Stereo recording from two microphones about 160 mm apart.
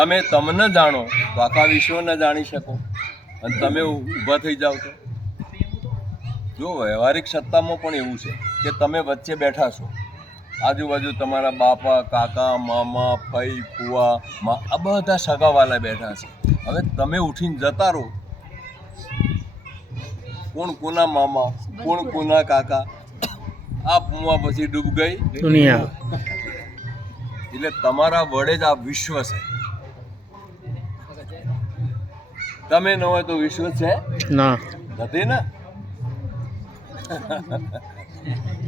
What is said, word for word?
તમે તમને જાણો તો આખા વિશ્વને જાણી શકો અને તમે ઊભા થઈ જાઓ તો જો વ્યવહારિક સત્તામાં પણ એવું છે કે તમે વચ્ચે બેઠા છો, આજુબાજુ તમારા બાપા, કાકા, મામા, ફઈ, ફુવા, મા આ બધા સગાવાલા બેઠા છે. હવે તમે ઉઠીને જતા રહો, કોણ કોના મામા, કોણ કોના કાકા, આ પુવા પછી ડૂબ ગઈ દુનિયા. એટલે તમારા વડે જ આ વિશ્વ છે. તમે ન હોય તો વિશ્વ છે ના, નથી ને.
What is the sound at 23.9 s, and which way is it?
A man's voice, 5° right (ahead or behind).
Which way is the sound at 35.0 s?
10° left (ahead or behind).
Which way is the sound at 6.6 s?
5° left (ahead or behind).